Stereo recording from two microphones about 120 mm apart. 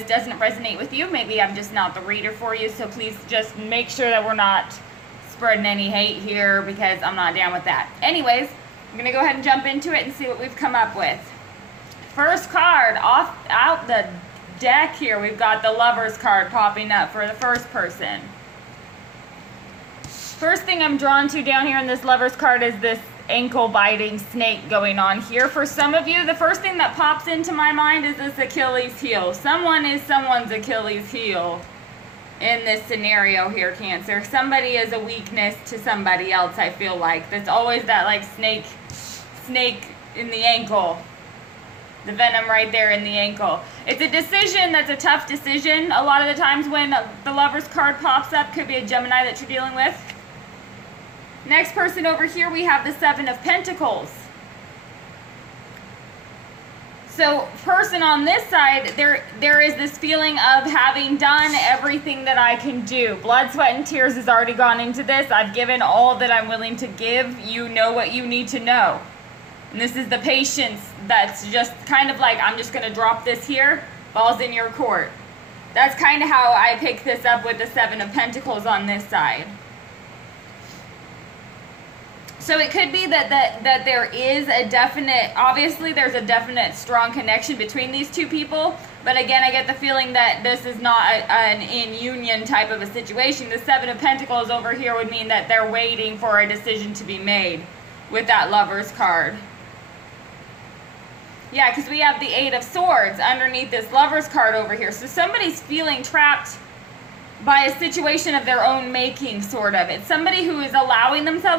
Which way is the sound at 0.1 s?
35° left (ahead or behind).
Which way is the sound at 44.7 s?
30° left (ahead or behind).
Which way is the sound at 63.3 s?
35° left (ahead or behind).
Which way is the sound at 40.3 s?
30° left (ahead or behind).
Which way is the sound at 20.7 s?
35° left (ahead or behind).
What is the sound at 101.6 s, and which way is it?
A woman's voice, 35° left (ahead or behind).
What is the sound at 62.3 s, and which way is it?
A woman's voice, 50° left (ahead or behind).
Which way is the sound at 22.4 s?
30° left (ahead or behind).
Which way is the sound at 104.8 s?
35° left (ahead or behind).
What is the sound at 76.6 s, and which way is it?
A woman's voice, 30° left (ahead or behind).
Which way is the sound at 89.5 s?
35° left (ahead or behind).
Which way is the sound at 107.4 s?
35° left (ahead or behind).